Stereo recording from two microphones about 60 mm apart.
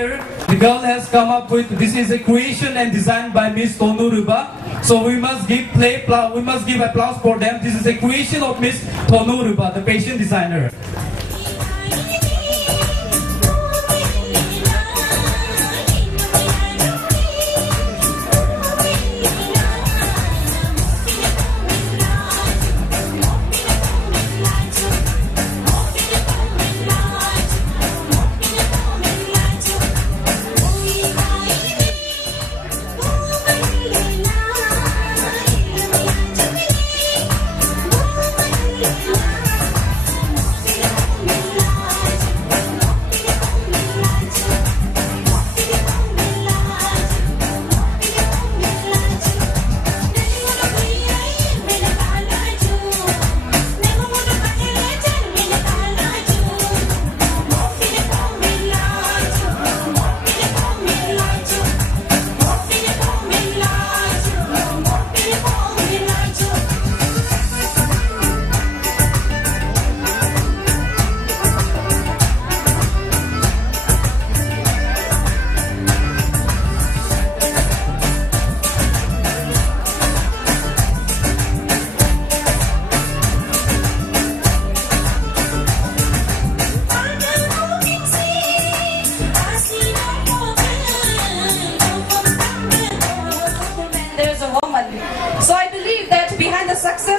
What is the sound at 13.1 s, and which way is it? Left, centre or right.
Music, right.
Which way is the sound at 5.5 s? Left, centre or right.
Right.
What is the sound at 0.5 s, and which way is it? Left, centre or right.
Speech, right.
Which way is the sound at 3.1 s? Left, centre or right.
Right.